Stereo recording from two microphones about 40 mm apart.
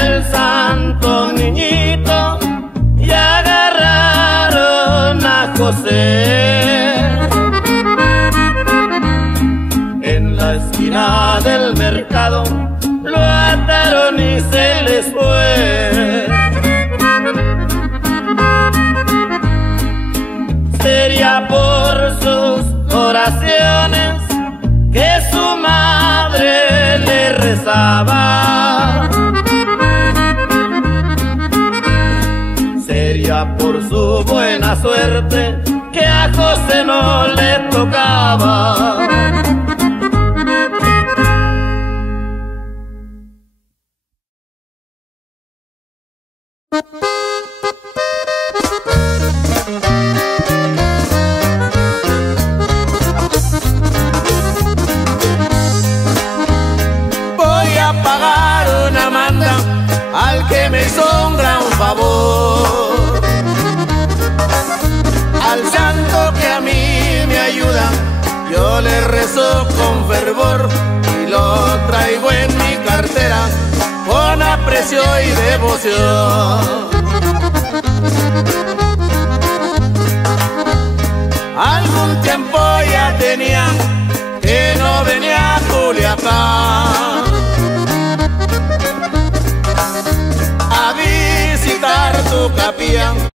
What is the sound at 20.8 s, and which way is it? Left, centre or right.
Music, left.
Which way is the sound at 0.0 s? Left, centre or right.
Left.